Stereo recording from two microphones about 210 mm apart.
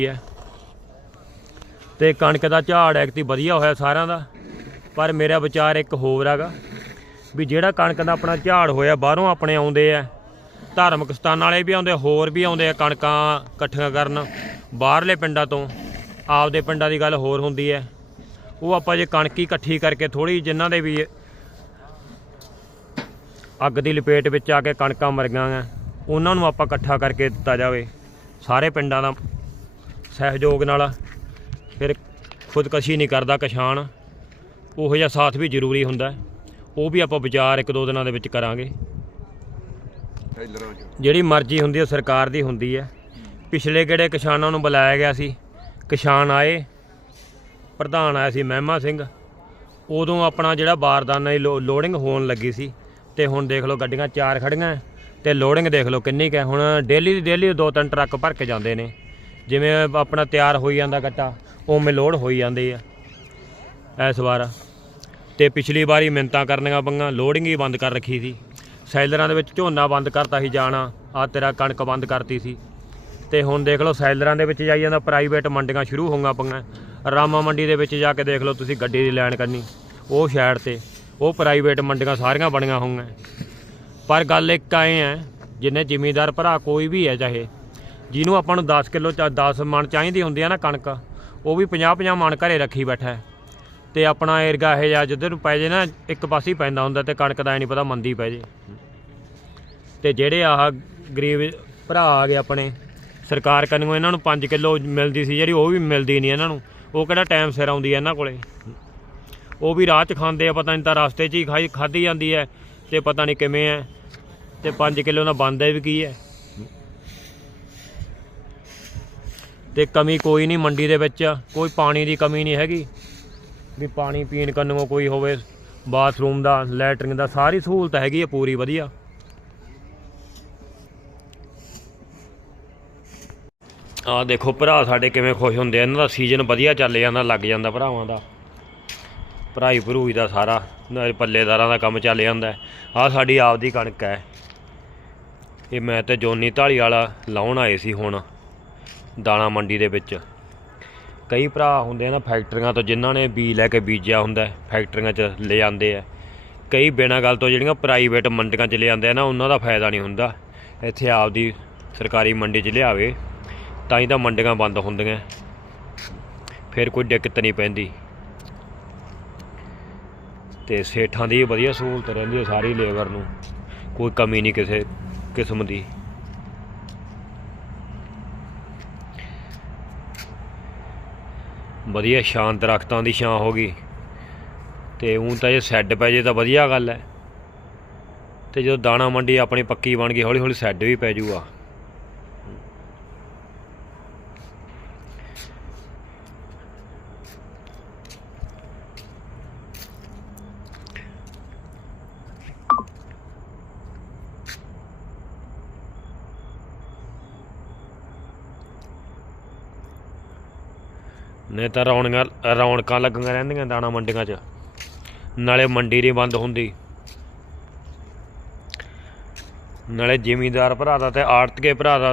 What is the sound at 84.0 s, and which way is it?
A man's voice, 5° right (ahead or behind).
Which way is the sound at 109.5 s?
5° left (ahead or behind).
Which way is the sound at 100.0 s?
5° left (ahead or behind).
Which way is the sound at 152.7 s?
5° right (ahead or behind).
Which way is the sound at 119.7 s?
5° left (ahead or behind).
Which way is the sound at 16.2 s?
Centre (ahead or behind).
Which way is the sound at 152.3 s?
25° right (ahead or behind).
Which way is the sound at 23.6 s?
5° left (ahead or behind).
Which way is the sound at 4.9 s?
Centre (ahead or behind).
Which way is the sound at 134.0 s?
5° left (ahead or behind).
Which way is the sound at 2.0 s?
5° right (ahead or behind).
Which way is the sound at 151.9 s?
40° right (ahead or behind).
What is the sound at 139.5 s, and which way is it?
A man's voice, 10° left (ahead or behind).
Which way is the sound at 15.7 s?
35° left (ahead or behind).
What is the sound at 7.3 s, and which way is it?
Speech, 5° left (ahead or behind).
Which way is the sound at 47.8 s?
Centre (ahead or behind).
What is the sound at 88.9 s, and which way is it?
Speech, 10° right (ahead or behind).